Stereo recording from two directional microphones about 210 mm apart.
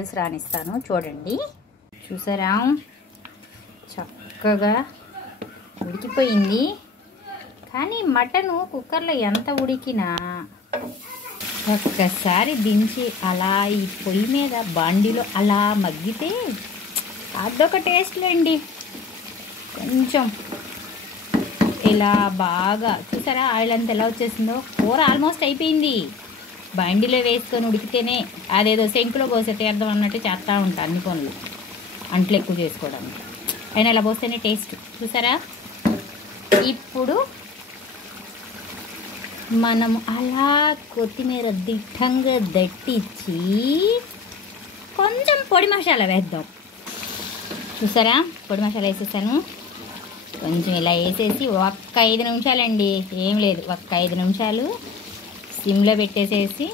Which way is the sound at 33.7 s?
25° left (ahead or behind).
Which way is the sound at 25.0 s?
25° left (ahead or behind).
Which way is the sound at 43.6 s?
50° left (ahead or behind).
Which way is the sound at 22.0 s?
25° left (ahead or behind).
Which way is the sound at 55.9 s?
20° left (ahead or behind).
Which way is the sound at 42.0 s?
20° left (ahead or behind).